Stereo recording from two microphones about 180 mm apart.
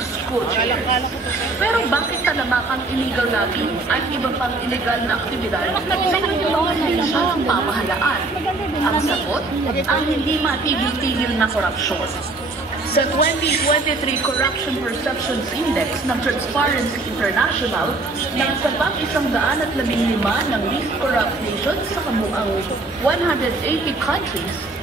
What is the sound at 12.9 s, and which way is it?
A woman's voice, 60° left (ahead or behind).